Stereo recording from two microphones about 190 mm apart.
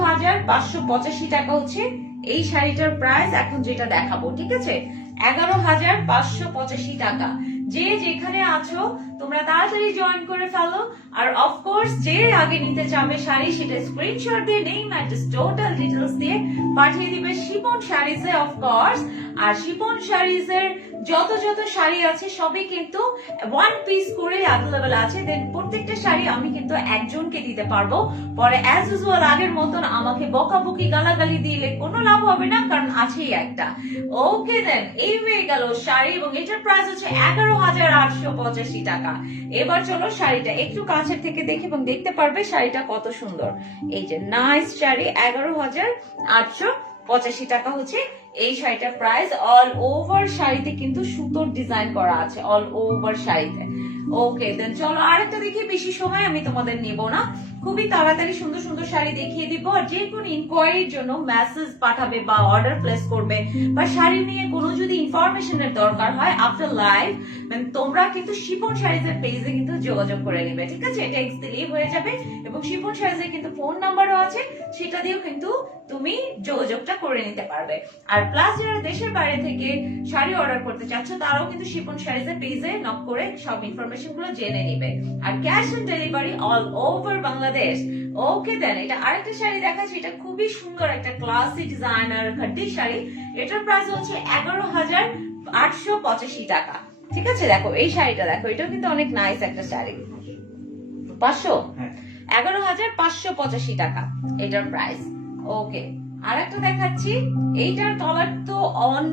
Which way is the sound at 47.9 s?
15° right (ahead or behind).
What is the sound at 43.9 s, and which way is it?
A woman's voice, 15° right (ahead or behind).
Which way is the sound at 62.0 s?
20° right (ahead or behind).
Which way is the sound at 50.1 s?
20° right (ahead or behind).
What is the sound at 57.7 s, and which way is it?
A woman's voice, 15° right (ahead or behind).